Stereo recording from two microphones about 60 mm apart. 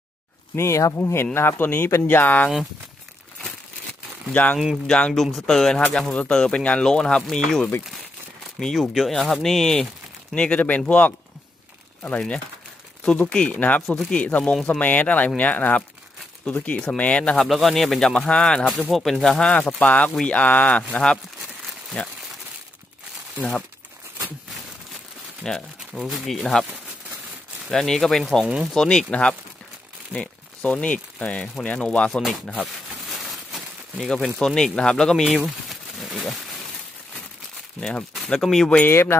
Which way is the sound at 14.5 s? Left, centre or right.
Centre.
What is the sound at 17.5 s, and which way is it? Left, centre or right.
Speech, centre.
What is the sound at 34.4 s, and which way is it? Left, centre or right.
Speech, centre.